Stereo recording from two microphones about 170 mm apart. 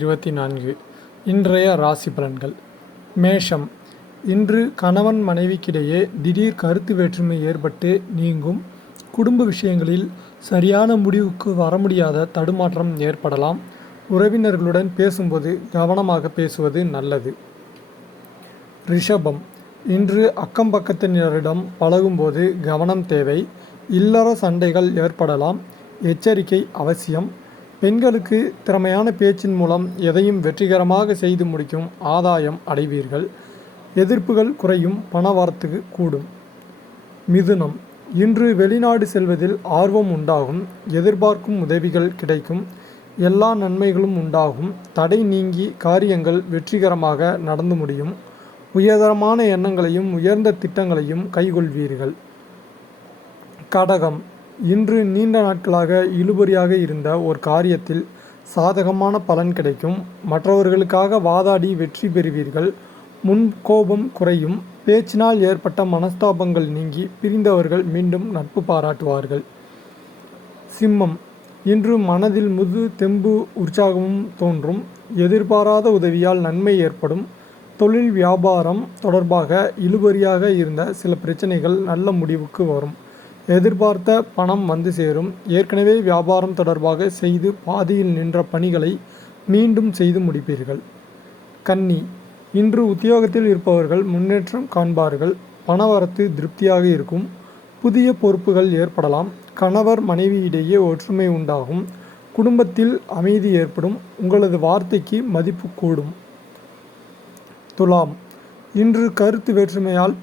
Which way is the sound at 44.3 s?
20° left (ahead or behind).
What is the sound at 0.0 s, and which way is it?
Speech, 30° left (ahead or behind).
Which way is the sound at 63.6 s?
15° left (ahead or behind).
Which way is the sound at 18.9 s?
20° left (ahead or behind).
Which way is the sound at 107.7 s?
20° left (ahead or behind).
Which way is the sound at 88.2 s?
20° left (ahead or behind).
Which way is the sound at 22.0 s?
20° left (ahead or behind).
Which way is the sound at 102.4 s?
15° left (ahead or behind).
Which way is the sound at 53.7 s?
20° left (ahead or behind).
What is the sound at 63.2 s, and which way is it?
Speech, centre (ahead or behind).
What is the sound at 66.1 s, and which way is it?
Speech, 20° left (ahead or behind).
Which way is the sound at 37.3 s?
15° left (ahead or behind).